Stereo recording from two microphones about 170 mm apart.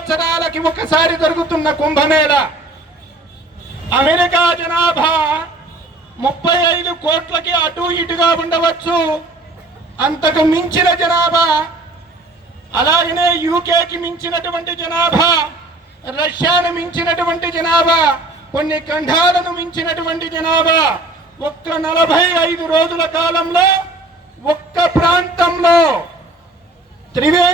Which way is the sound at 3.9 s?
10° right (ahead or behind).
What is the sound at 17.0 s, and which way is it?
Speech, 10° right (ahead or behind).